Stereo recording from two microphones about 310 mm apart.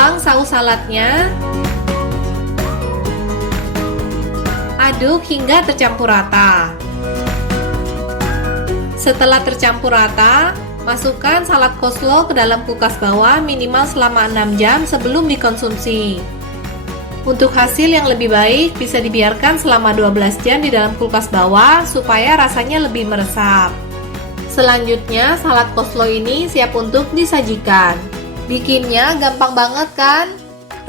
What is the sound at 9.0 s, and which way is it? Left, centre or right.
A woman's voice, right.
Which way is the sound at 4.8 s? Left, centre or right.
Right.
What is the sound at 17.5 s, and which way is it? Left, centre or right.
A woman's voice, right.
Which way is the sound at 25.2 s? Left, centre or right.
Centre.